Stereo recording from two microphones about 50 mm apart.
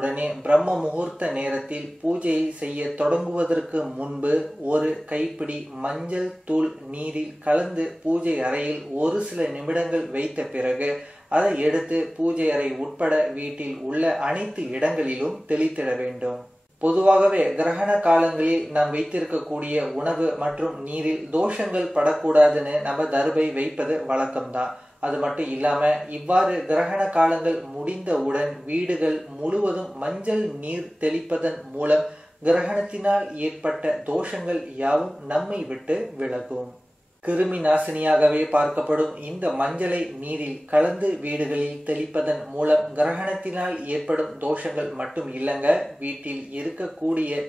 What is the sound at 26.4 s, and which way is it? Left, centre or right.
Speech, centre.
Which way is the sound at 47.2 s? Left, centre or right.
Right.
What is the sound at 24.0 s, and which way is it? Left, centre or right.
Speech, right.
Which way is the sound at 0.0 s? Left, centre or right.
Right.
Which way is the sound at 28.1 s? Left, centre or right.
Right.